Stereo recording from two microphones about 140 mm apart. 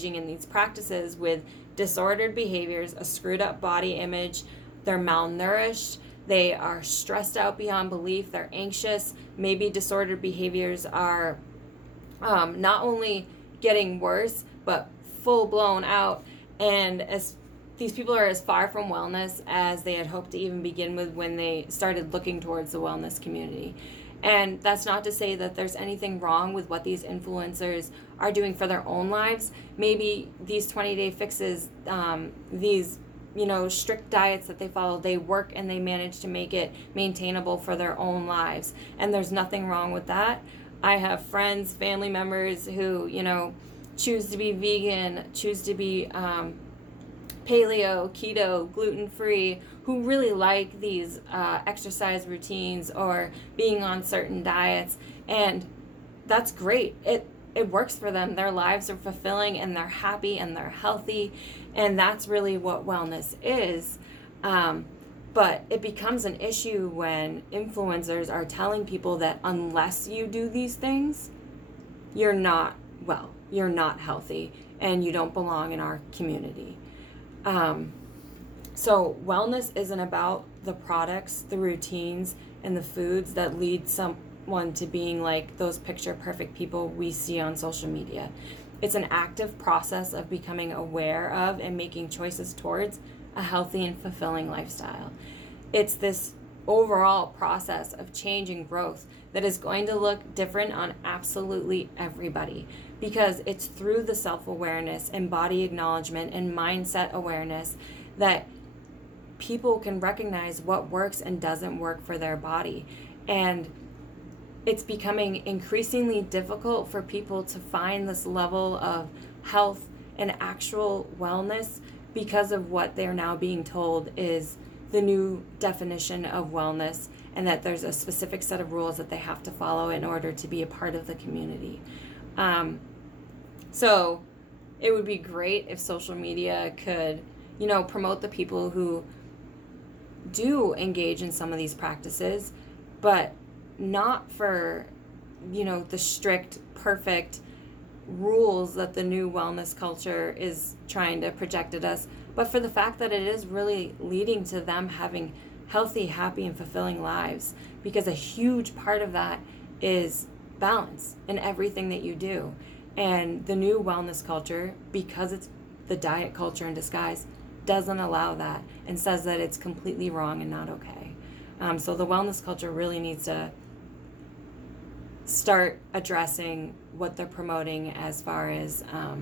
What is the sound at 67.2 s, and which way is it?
A woman's voice, 25° right (ahead or behind).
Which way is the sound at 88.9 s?
25° right (ahead or behind).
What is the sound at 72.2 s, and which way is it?
A woman's voice, 25° right (ahead or behind).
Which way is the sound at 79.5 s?
25° right (ahead or behind).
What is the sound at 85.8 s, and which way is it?
A woman's voice, 25° right (ahead or behind).